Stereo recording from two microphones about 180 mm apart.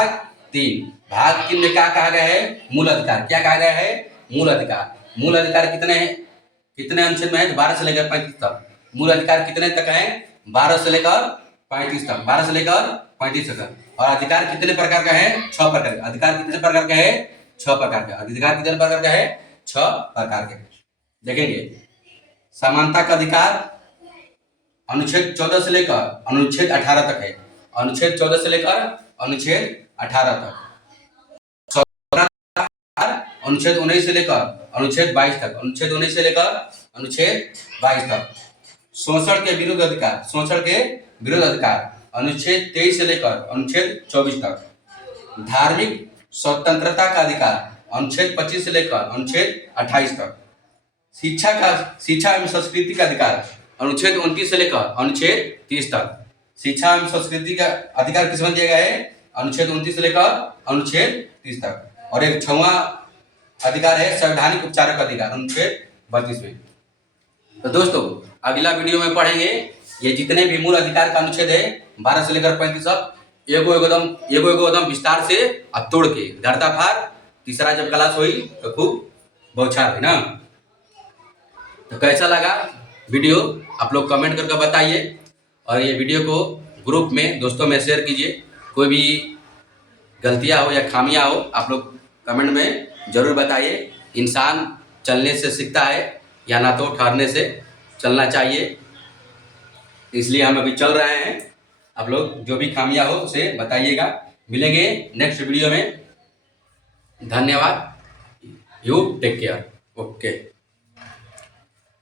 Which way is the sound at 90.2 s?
Centre (ahead or behind).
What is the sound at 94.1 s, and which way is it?
A man's voice, 5° left (ahead or behind).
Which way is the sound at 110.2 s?
10° left (ahead or behind).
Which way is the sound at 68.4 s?
5° left (ahead or behind).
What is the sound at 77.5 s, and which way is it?
A man's voice, 10° left (ahead or behind).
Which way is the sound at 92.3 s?
15° left (ahead or behind).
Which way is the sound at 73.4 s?
20° left (ahead or behind).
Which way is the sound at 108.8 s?
5° right (ahead or behind).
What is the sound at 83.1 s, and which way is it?
A man's voice, centre (ahead or behind).